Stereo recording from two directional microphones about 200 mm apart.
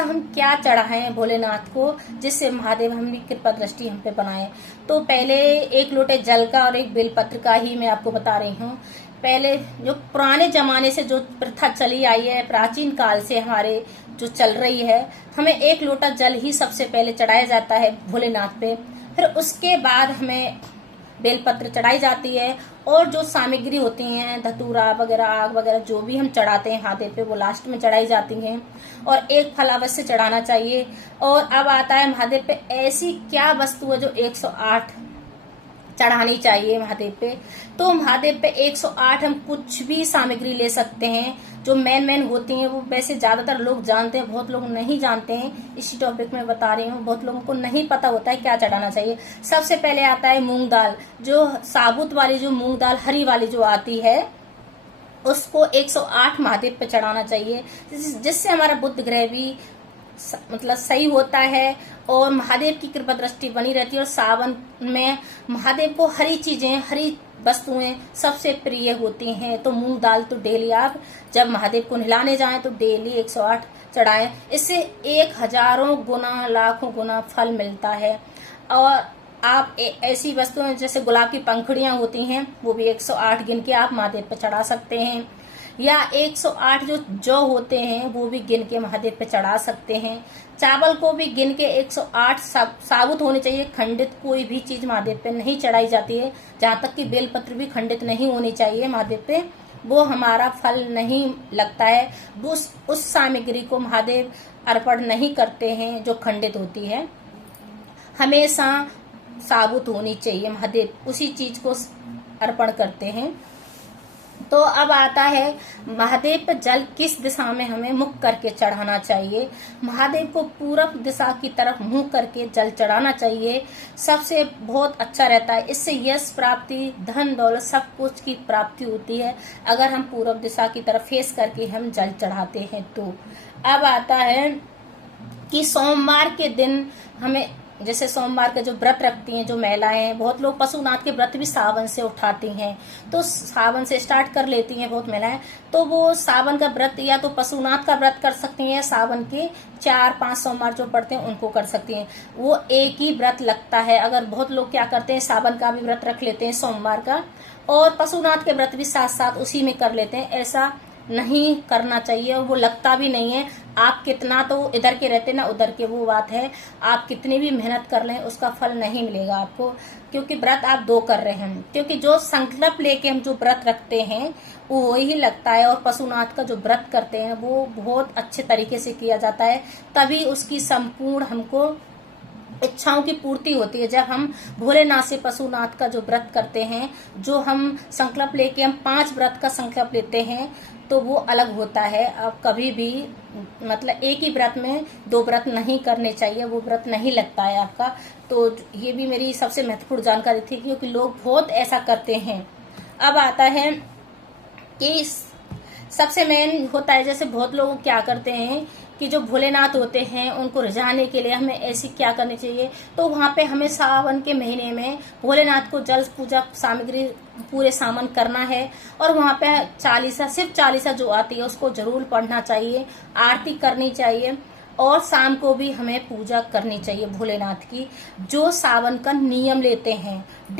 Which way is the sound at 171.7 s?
10° right (ahead or behind).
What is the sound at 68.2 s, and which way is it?
A woman's voice, 15° right (ahead or behind).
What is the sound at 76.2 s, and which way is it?
Speech, 35° left (ahead or behind).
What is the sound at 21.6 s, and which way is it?
A woman's voice, 10° right (ahead or behind).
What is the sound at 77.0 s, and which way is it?
A woman's voice, 10° right (ahead or behind).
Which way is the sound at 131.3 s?
15° right (ahead or behind).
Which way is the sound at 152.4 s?
10° right (ahead or behind).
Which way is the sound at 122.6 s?
10° right (ahead or behind).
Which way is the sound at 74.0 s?
10° right (ahead or behind).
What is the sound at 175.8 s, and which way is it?
A woman's voice, 15° right (ahead or behind).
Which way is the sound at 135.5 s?
15° right (ahead or behind).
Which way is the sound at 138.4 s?
10° right (ahead or behind).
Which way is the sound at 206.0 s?
10° right (ahead or behind).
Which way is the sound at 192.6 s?
10° right (ahead or behind).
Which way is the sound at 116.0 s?
15° right (ahead or behind).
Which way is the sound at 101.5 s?
10° right (ahead or behind).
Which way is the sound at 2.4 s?
10° right (ahead or behind).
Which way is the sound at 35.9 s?
15° right (ahead or behind).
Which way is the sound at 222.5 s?
10° right (ahead or behind).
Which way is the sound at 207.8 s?
10° right (ahead or behind).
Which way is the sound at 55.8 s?
10° right (ahead or behind).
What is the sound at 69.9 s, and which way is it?
A woman's voice, 10° right (ahead or behind).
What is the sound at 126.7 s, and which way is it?
A woman's voice, 15° left (ahead or behind).